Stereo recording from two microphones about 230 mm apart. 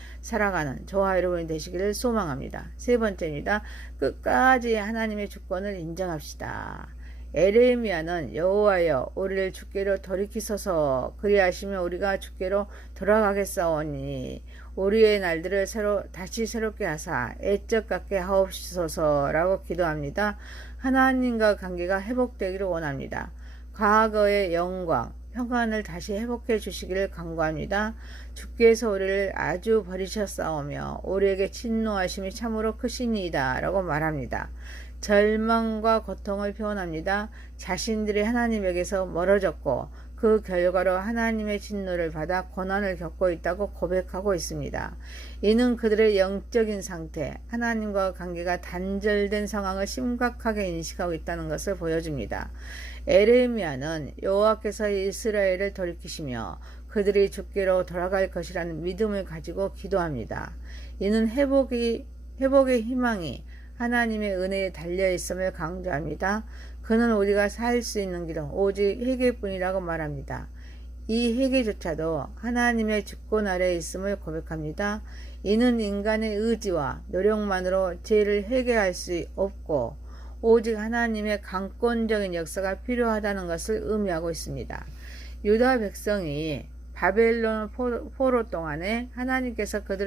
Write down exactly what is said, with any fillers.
살아가는 저와 여러분이 되시기를 소망합니다. 세 번째입니다. 끝까지 하나님의 주권을 인정합시다. 에레미야는 여호와여 우리를 주께로 돌이키소서 그리하시면 우리가 주께로 돌아가겠사오니 우리의 날들을 새로 다시 새롭게 하사 애적 같게 하옵소서라고 기도합니다. 하나님과 관계가 회복되기를 원합니다. 과거의 영광, 평안을 다시 회복해 주시기를 간구합니다. 주께서 우리를 아주 버리셨사오며 우리에게 진노하심이 참으로 크시니이다 라고 말합니다. 절망과 고통을 표현합니다. 자신들이 하나님에게서 멀어졌고 그 결과로 하나님의 진노를 받아 고난을 겪고 있다고 고백하고 있습니다. 이는 그들의 영적인 상태, 하나님과 관계가 단절된 상황을 심각하게 인식하고 있다는 것을 보여줍니다. 에레미야는 여호와께서 이스라엘을 돌이키시며 그들이 주께로 돌아갈 것이라는 믿음을 가지고 기도합니다. 이는 회복이, 회복의 희망이 하나님의 은혜에 달려있음을 강조합니다. 그는 우리가 살 수 있는 길은 오직 회개뿐이라고 말합니다. 이 회개조차도 하나님의 주권 아래에 있음을 고백합니다. 이는 인간의 의지와 노력만으로 죄를 회개할 수 없고 오직 하나님의 강권적인 역사가 필요하다는 것을 의미하고 있습니다. 유다 백성이 바벨론 포로 동안에 하나님께서 그들을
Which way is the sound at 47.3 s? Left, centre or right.
Centre.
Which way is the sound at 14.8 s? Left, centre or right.
Centre.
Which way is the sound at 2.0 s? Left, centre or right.
Centre.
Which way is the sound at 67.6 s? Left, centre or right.
Centre.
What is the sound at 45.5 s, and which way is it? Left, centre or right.
Speech, right.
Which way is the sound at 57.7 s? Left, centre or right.
Centre.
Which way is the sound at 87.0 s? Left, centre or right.
Centre.